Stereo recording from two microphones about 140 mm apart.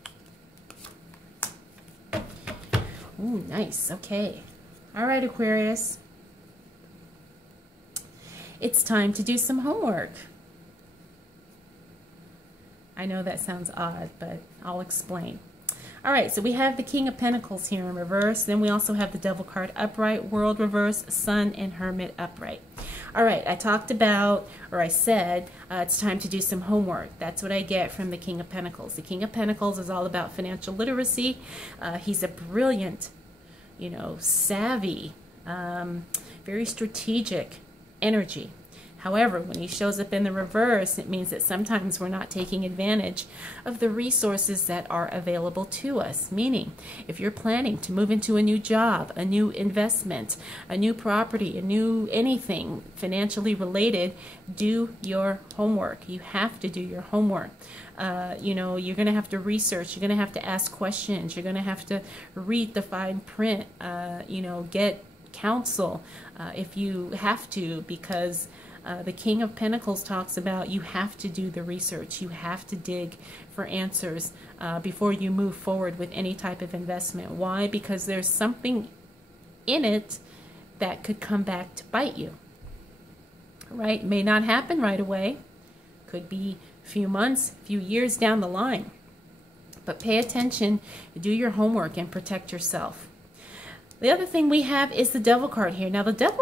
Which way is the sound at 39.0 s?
5° right (ahead or behind).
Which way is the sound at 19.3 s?
5° right (ahead or behind).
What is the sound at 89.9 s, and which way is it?
A woman's voice, 5° right (ahead or behind).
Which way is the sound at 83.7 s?
5° right (ahead or behind).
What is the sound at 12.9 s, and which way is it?
A woman's voice, 15° right (ahead or behind).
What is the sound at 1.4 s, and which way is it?
Finger snapping, 15° left (ahead or behind).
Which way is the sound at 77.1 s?
5° right (ahead or behind).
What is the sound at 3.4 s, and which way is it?
A woman's voice, 15° right (ahead or behind).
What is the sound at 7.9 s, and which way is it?
A woman's voice, 20° right (ahead or behind).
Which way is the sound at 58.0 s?
10° right (ahead or behind).